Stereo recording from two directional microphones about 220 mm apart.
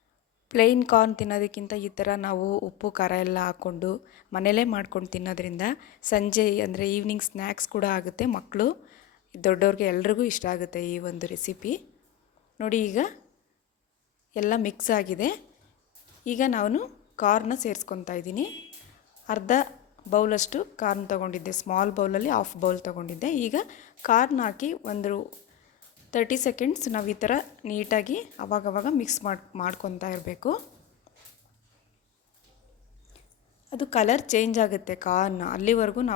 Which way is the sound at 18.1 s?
35° left (ahead or behind).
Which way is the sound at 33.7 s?
25° left (ahead or behind).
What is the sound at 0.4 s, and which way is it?
A woman's voice, 40° left (ahead or behind).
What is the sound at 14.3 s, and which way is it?
A woman's voice, 35° left (ahead or behind).